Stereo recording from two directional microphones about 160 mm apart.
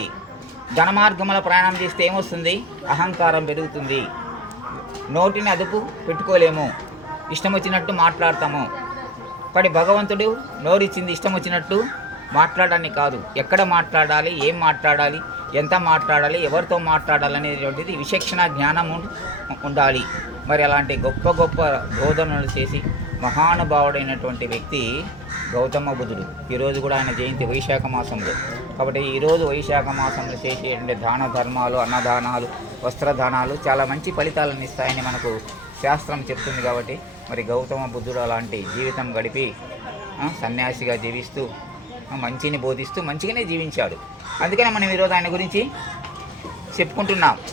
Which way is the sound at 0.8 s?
35° right (ahead or behind).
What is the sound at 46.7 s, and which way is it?
Speech, 15° right (ahead or behind).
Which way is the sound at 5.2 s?
40° right (ahead or behind).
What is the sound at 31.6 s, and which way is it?
Speech, 20° right (ahead or behind).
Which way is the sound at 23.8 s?
35° right (ahead or behind).